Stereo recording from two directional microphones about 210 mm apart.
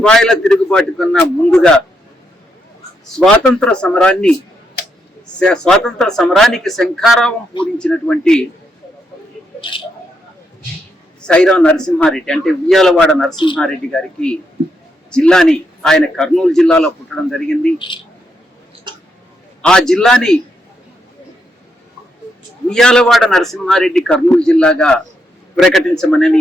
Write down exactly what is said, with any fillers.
సిపాయిల తిరుగుబాటు కన్నా ముందుగా స్వాతంత్ర సమరాన్ని స్వాతంత్ర సమరానికి శంఖారావం పూరించినటువంటి సైరా నరసింహారెడ్డి అంటే ఉయ్యాలవాడ నరసింహారెడ్డి గారికి జిల్లాని ఆయన కర్నూలు జిల్లాలో పుట్టడం జరిగింది. ఆ జిల్లాని ఉయ్యాలవాడ నరసింహారెడ్డి కర్నూలు జిల్లాగా ప్రకటించమని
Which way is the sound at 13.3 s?
20° left (ahead or behind).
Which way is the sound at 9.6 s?
25° left (ahead or behind).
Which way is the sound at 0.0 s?
5° left (ahead or behind).